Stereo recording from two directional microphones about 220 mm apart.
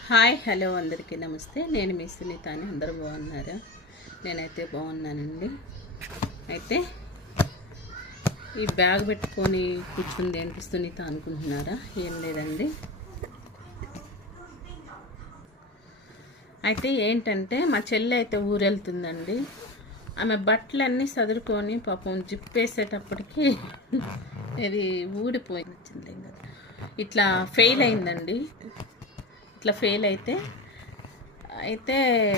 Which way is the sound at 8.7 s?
55° left (ahead or behind).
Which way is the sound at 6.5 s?
50° left (ahead or behind).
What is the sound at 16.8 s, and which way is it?
A woman's voice, 55° left (ahead or behind).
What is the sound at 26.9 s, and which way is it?
A woman's voice, 50° left (ahead or behind).